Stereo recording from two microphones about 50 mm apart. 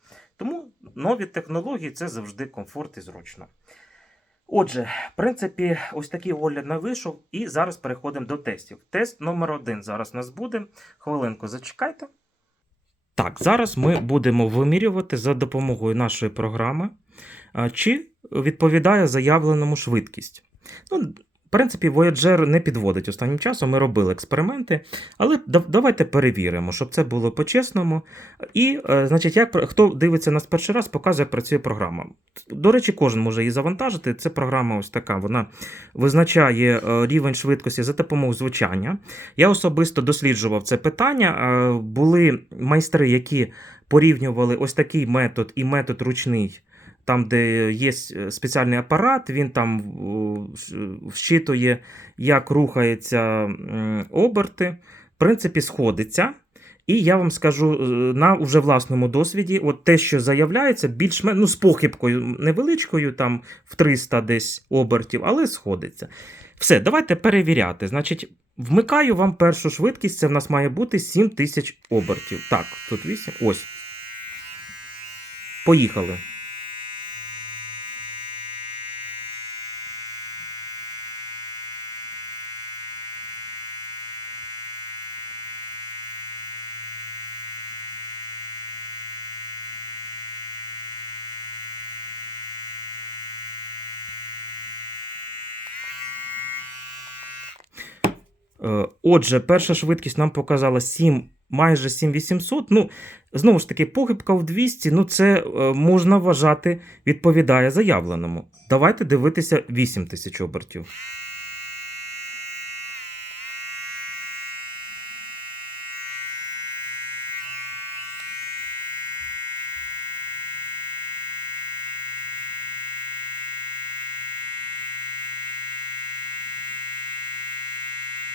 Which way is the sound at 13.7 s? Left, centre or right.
Centre.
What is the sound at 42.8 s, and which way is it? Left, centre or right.
Speech, right.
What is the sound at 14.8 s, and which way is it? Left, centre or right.
Speech, right.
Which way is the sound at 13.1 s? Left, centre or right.
Centre.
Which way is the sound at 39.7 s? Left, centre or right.
Right.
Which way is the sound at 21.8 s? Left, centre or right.
Right.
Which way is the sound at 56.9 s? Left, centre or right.
Right.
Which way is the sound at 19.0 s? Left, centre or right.
Right.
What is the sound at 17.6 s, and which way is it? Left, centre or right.
Speech, right.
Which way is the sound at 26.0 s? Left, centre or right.
Right.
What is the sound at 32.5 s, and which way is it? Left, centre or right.
Speech, right.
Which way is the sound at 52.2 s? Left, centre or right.
Right.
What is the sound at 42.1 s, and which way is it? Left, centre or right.
Speech, right.